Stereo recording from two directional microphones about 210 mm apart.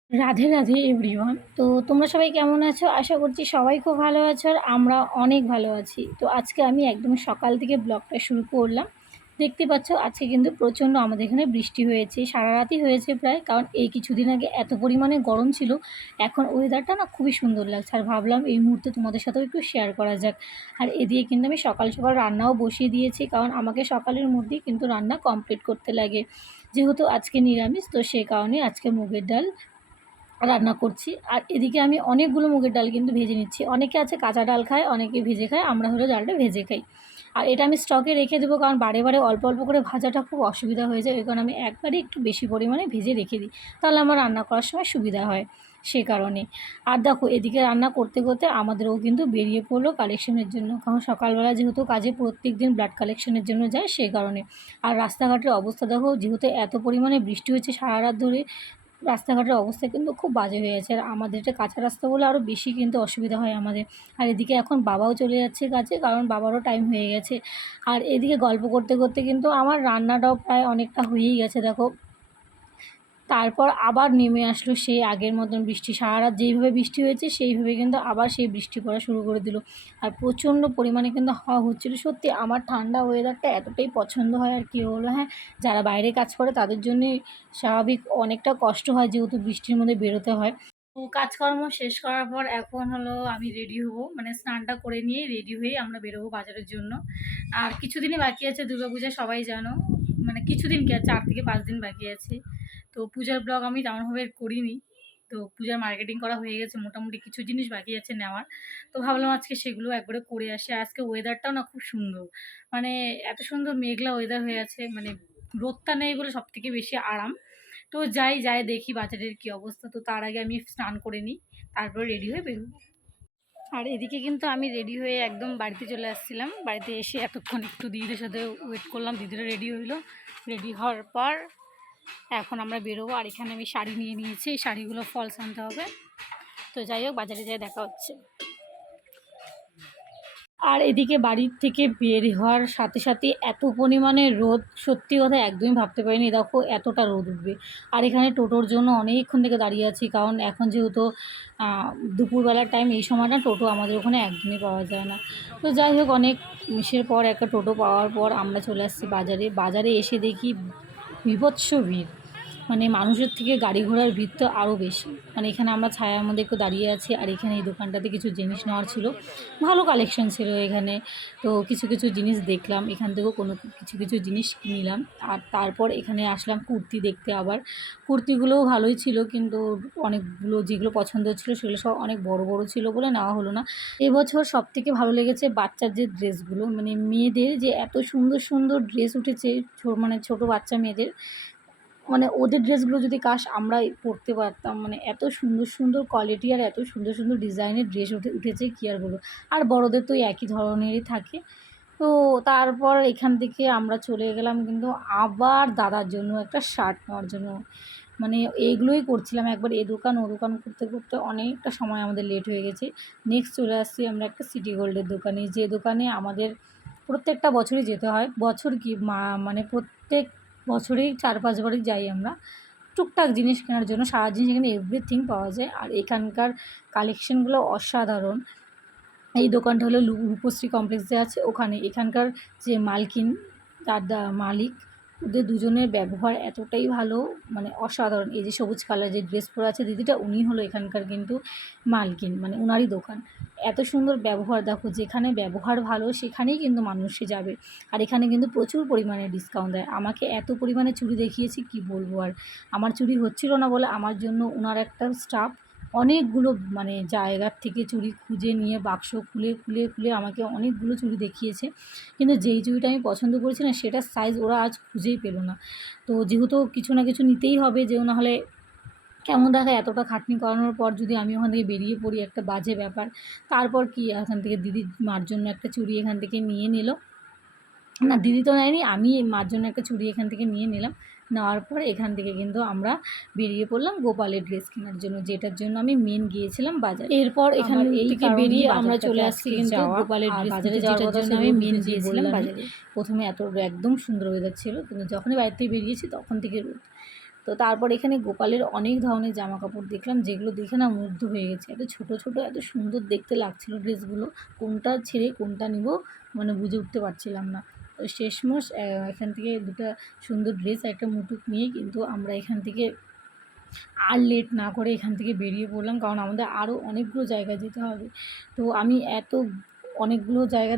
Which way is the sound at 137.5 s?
5° left (ahead or behind).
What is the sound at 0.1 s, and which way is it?
A woman's voice, 35° right (ahead or behind).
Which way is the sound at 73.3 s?
20° right (ahead or behind).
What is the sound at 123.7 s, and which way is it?
A woman's voice, 5° left (ahead or behind).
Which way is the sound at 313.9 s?
25° right (ahead or behind).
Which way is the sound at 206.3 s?
15° right (ahead or behind).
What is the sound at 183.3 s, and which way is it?
Speech, 25° right (ahead or behind).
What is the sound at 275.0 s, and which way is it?
A woman's voice, 25° right (ahead or behind).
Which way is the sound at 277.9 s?
20° right (ahead or behind).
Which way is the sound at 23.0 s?
25° right (ahead or behind).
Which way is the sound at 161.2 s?
25° right (ahead or behind).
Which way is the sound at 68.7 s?
20° right (ahead or behind).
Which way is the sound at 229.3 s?
15° right (ahead or behind).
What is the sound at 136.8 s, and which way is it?
A woman's voice, 5° left (ahead or behind).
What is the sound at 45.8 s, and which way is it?
A woman's voice, 25° right (ahead or behind).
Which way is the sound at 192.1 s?
15° right (ahead or behind).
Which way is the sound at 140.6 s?
30° right (ahead or behind).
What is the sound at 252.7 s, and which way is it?
A woman's voice, 15° right (ahead or behind).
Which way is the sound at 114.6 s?
10° left (ahead or behind).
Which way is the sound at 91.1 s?
10° left (ahead or behind).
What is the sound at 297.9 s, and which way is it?
A woman's voice, 25° right (ahead or behind).